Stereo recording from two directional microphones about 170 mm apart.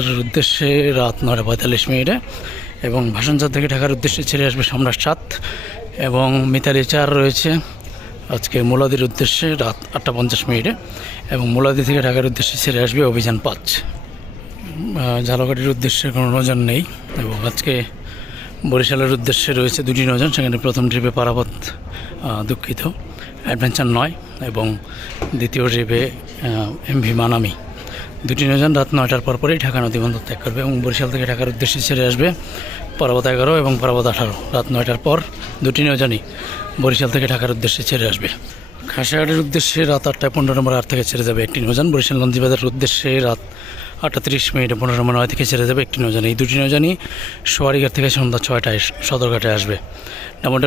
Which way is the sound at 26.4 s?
20° right (ahead or behind).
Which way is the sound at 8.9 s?
Centre (ahead or behind).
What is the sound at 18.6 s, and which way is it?
A man's voice, 5° left (ahead or behind).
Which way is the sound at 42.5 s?
Centre (ahead or behind).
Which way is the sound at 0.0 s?
5° right (ahead or behind).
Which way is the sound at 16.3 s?
20° left (ahead or behind).